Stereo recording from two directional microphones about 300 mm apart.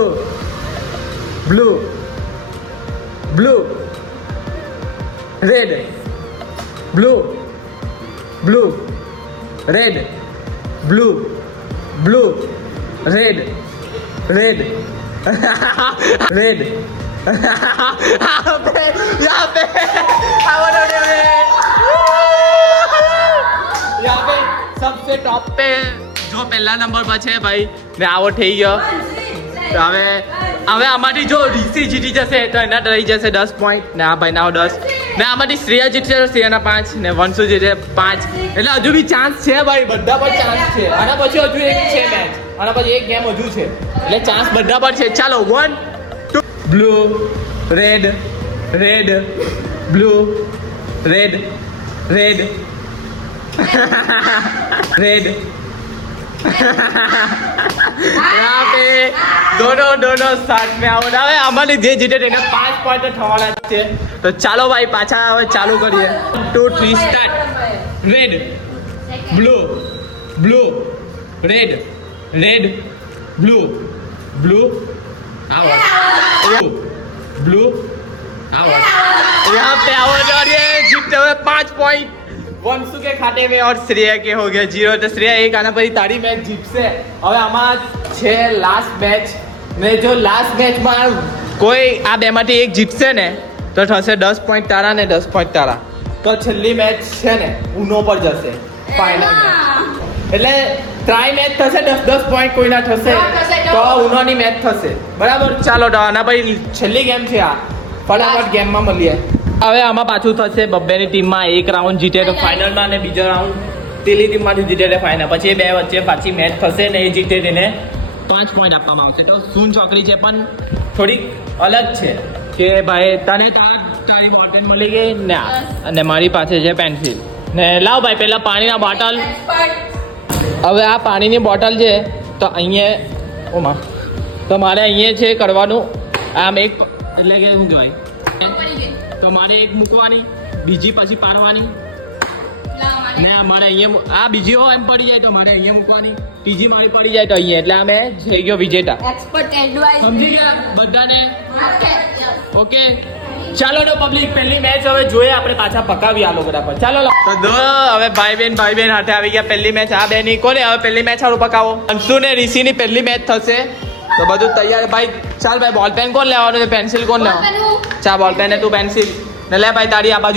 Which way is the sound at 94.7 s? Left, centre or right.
Centre.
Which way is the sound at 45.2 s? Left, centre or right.
Centre.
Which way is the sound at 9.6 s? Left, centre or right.
Centre.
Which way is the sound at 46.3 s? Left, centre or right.
Centre.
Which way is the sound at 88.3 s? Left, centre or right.
Centre.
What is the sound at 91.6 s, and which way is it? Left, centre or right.
A man's voice, centre.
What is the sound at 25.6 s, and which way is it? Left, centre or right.
Speech, centre.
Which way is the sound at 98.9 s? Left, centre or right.
Right.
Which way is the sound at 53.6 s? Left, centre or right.
Centre.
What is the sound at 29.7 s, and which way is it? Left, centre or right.
Speech, centre.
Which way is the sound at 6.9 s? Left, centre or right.
Centre.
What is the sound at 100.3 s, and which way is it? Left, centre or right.
A woman's voice, centre.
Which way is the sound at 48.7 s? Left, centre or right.
Left.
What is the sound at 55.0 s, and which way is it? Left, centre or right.
A man's voice, left.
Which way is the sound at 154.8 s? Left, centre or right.
Centre.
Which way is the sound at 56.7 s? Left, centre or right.
Centre.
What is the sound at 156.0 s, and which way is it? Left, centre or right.
A man's voice, left.